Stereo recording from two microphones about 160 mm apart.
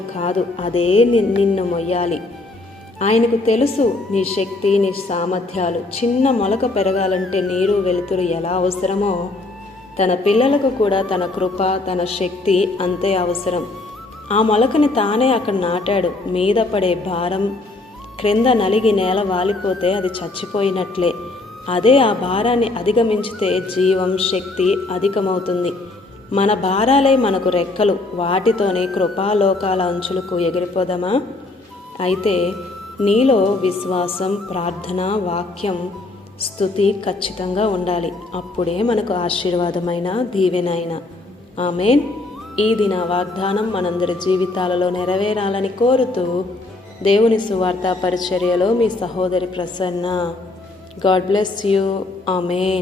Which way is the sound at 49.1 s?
30° left (ahead or behind).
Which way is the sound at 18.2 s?
35° left (ahead or behind).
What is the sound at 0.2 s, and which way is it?
A man's voice, 40° left (ahead or behind).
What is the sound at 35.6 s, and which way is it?
A woman's voice, 35° left (ahead or behind).